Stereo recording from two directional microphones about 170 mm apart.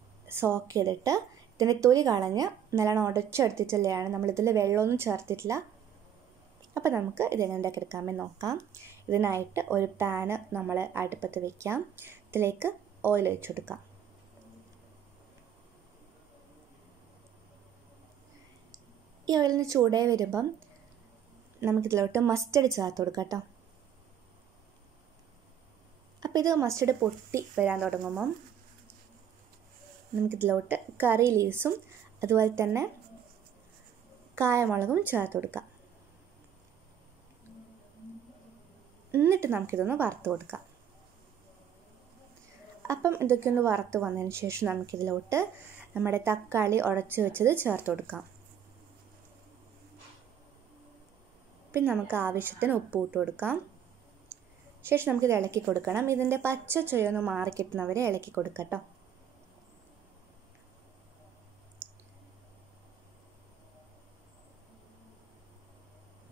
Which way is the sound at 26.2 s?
20° right (ahead or behind).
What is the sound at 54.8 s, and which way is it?
A woman's voice, 15° right (ahead or behind).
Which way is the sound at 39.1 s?
15° right (ahead or behind).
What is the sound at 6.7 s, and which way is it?
A woman's voice, 15° right (ahead or behind).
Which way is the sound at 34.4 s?
15° right (ahead or behind).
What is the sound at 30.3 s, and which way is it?
A woman's voice, 10° right (ahead or behind).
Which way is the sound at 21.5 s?
15° right (ahead or behind).